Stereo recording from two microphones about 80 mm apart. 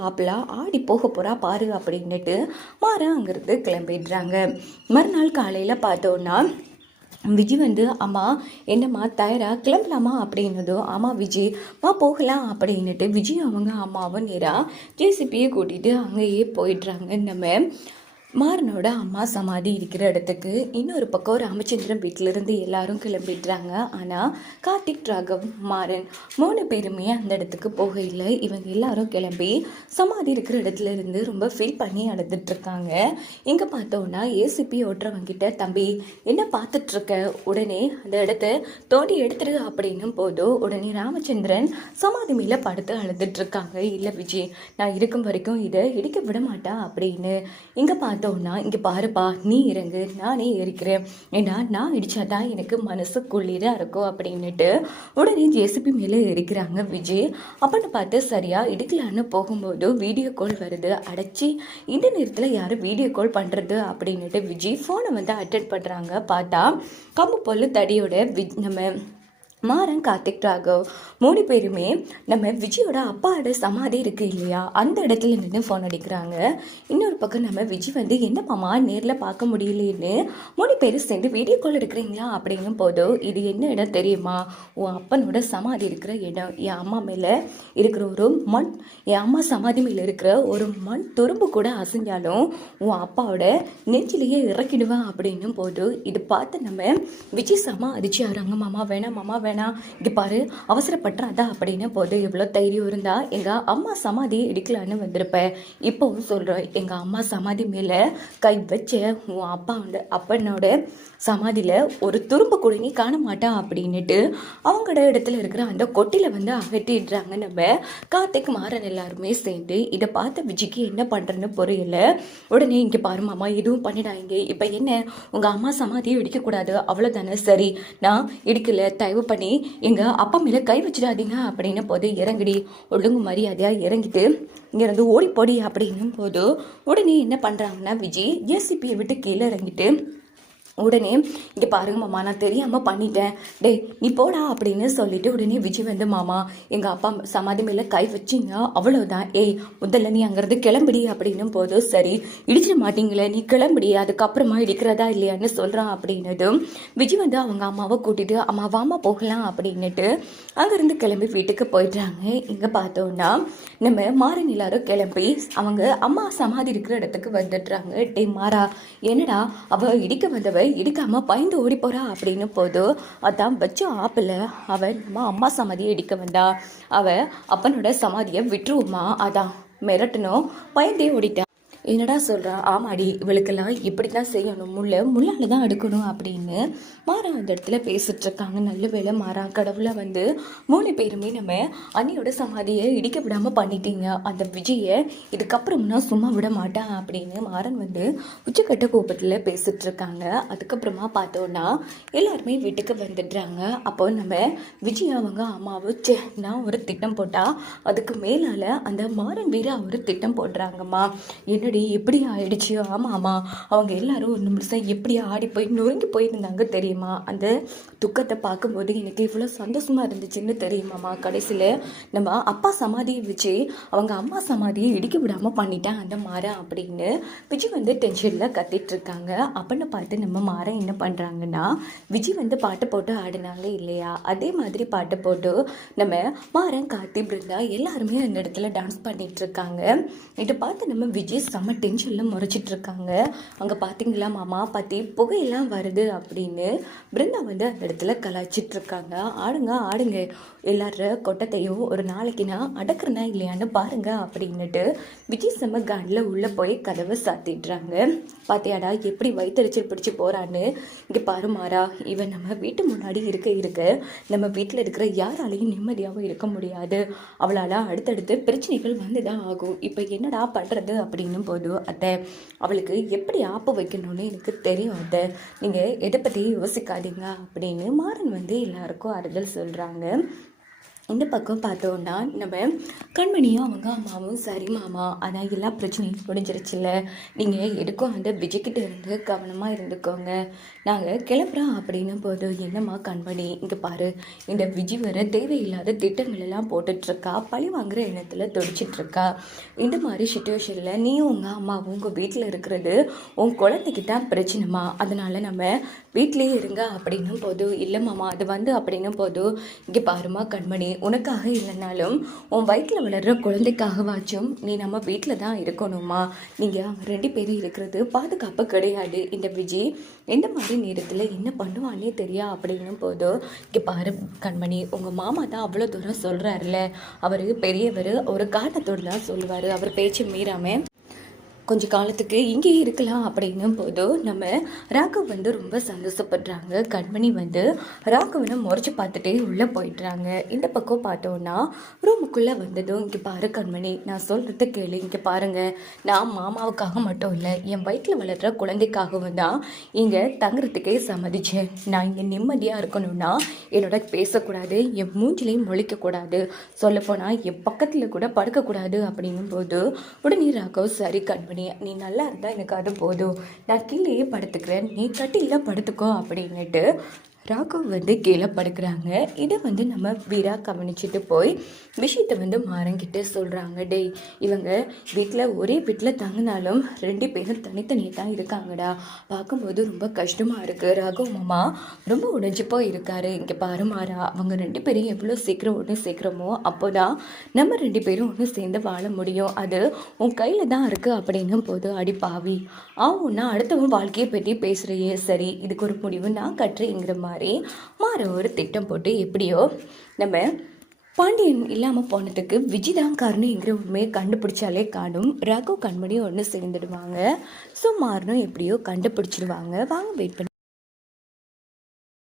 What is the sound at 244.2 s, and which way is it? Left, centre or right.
A woman's voice, right.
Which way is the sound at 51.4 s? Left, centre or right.
Centre.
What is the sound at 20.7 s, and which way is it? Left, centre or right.
A woman's voice, right.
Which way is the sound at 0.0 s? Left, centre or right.
Right.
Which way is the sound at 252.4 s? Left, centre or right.
Right.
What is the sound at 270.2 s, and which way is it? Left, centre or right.
A woman's voice, right.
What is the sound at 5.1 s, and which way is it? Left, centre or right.
A woman's voice, centre.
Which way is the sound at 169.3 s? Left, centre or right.
Right.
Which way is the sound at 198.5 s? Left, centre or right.
Right.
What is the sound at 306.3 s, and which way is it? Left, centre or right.
Speech, right.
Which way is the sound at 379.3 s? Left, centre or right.
Right.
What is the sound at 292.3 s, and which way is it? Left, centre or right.
A woman's voice, right.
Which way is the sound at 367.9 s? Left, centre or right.
Left.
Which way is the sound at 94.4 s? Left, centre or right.
Right.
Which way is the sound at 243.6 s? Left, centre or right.
Right.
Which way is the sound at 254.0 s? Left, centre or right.
Right.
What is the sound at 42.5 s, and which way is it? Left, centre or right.
A woman's voice, centre.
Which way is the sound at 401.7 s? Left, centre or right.
Right.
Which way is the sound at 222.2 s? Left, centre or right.
Right.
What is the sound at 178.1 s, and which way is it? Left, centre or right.
A woman's voice, right.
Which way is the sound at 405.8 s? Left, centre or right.
Right.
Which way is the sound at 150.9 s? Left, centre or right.
Right.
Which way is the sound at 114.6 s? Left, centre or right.
Right.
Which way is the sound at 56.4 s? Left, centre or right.
Right.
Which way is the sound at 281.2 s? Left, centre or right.
Right.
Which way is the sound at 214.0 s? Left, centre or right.
Right.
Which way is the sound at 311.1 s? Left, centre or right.
Right.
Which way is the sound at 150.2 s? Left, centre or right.
Right.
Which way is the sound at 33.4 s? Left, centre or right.
Right.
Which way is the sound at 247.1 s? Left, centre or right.
Right.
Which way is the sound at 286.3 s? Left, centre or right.
Right.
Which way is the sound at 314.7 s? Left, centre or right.
Centre.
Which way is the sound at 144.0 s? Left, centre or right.
Right.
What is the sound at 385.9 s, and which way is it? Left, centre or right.
Speech, centre.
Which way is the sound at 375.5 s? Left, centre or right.
Right.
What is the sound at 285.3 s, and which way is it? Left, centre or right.
A woman's voice, right.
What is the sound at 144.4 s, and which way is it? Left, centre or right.
A woman's voice, right.